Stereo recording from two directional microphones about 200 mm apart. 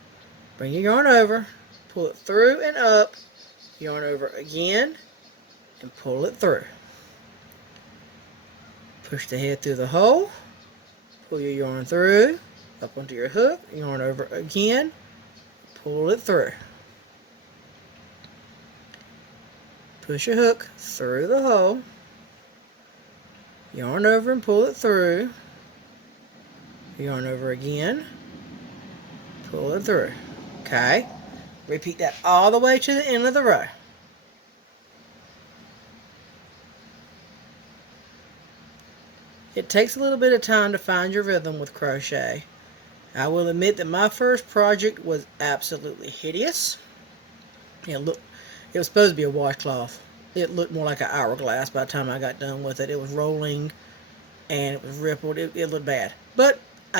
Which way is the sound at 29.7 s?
60° right (ahead or behind).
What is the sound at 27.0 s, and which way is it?
Speech, 60° right (ahead or behind).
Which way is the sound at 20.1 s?
60° right (ahead or behind).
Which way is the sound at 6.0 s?
60° right (ahead or behind).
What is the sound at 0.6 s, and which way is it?
Speech, 60° right (ahead or behind).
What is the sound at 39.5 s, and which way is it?
A man's voice, 60° right (ahead or behind).